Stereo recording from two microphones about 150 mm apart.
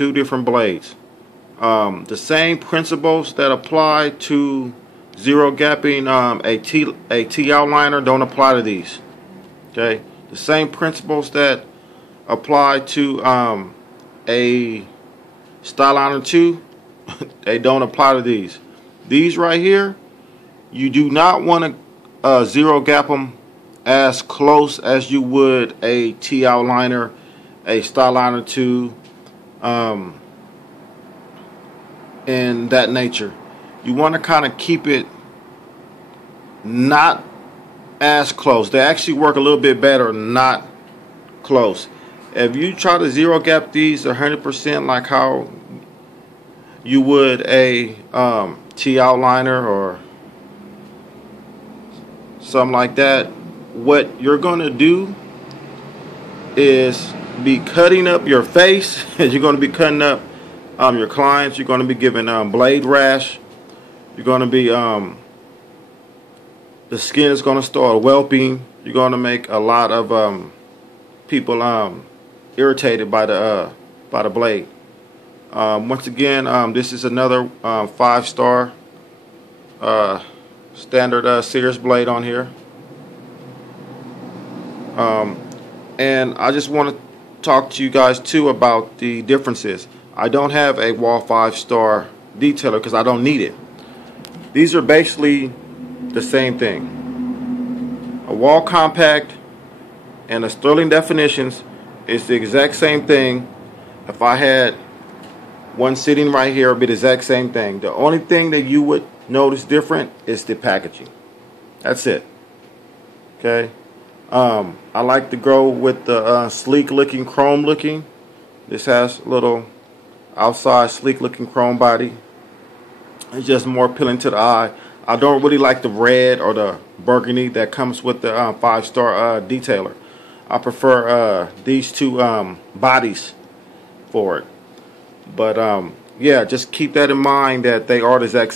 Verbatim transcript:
two different blades. Um, the same principles that apply to zero gapping um, a T a T outliner don't apply to these. Okay, the same principles that apply to um, a Styliner two, they don't apply to these. These right here, you do not want to uh, zero gap them as close as you would a T outliner, a Styliner two, um, and that nature. You want to kind of keep it not as close. They actually work a little bit better not close. If you try to zero gap these one hundred percent like how you would a um, T outliner or something like that, what you're going to do is be cutting up your face. You're going to be cutting up um, your clients. You're going to be giving um, blade rash. You're going to be, um, the skin is going to start whelping. You're going to make a lot of um, people um, irritated by the uh, by the blade. Um, once again, um, this is another um, five star uh, standard uh, Sears blade on here. Um, and I just want to talk to you guys too about the differences. I don't have a Wahl five star detailer because I don't need it. These are basically the same thing. A Wahl Compact and a Sterling Definitions is the exact same thing. If I had one sitting right here, it would be the exact same thing. The only thing that you would notice different is the packaging. That's it. Okay. Um, I like to go with the uh, sleek looking chrome looking. This has a little outside sleek looking chrome body. It's just more appealing to the eye. I don't really like the red or the burgundy that comes with the uh, five star uh, detailer. I prefer uh, these two um, bodies for it. But um, yeah, just keep that in mind that they are the exact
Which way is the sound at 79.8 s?
5° right (ahead or behind).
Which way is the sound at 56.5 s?
5° right (ahead or behind).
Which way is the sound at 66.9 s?
10° right (ahead or behind).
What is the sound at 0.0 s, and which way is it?
A man's voice, 5° right (ahead or behind).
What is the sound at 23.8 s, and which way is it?
Speech, 5° right (ahead or behind).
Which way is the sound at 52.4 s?
5° right (ahead or behind).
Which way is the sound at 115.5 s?
15° right (ahead or behind).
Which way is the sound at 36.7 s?
5° right (ahead or behind).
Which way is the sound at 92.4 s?
5° right (ahead or behind).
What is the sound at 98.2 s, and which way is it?
Speech, 10° right (ahead or behind).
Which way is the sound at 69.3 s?
10° right (ahead or behind).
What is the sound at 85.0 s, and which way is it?
Speech, 10° right (ahead or behind).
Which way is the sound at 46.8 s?
5° right (ahead or behind).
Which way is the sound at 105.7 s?
5° right (ahead or behind).